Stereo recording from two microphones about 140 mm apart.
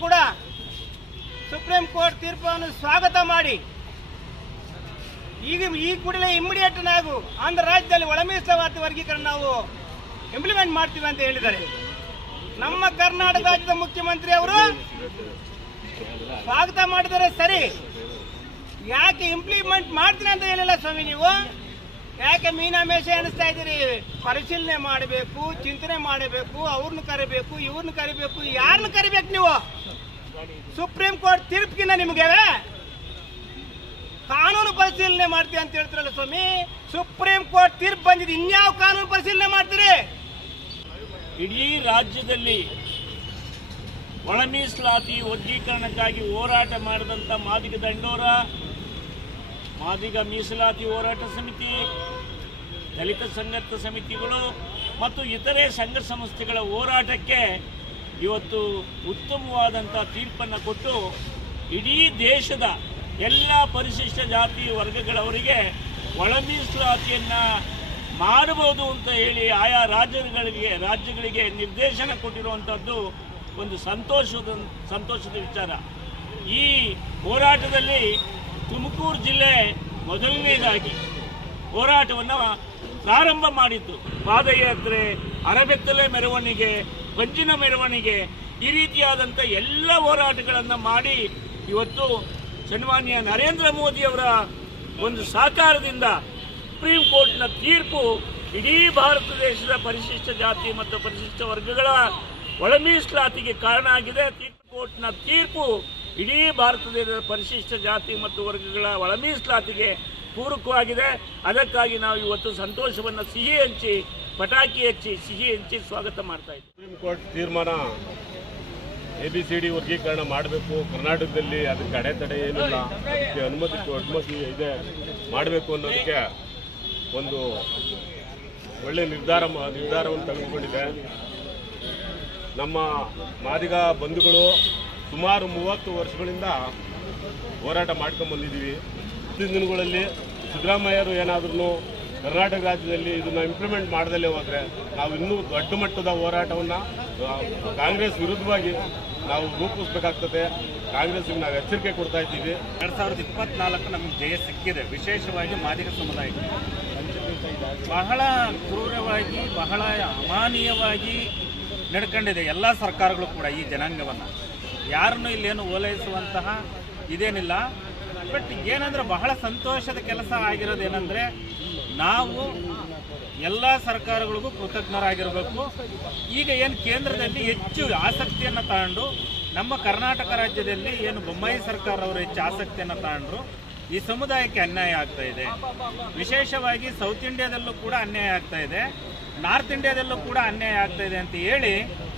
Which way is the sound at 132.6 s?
10° left (ahead or behind).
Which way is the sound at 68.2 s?
40° right (ahead or behind).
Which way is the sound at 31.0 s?
10° right (ahead or behind).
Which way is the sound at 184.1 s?
15° right (ahead or behind).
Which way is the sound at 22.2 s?
10° right (ahead or behind).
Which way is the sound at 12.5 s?
10° right (ahead or behind).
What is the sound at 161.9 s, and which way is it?
Speech, 10° right (ahead or behind).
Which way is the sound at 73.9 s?
40° right (ahead or behind).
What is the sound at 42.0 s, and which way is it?
Speech, 60° right (ahead or behind).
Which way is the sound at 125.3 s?
10° left (ahead or behind).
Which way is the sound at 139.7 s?
5° right (ahead or behind).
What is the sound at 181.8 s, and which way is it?
Speech, 10° right (ahead or behind).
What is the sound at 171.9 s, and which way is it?
Speech, 10° right (ahead or behind).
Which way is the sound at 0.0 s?
10° right (ahead or behind).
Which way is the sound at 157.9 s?
15° right (ahead or behind).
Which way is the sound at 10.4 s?
10° right (ahead or behind).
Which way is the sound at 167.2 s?
10° right (ahead or behind).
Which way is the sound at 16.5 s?
10° right (ahead or behind).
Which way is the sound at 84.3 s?
15° right (ahead or behind).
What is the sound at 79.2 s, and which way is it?
Speech, 45° right (ahead or behind).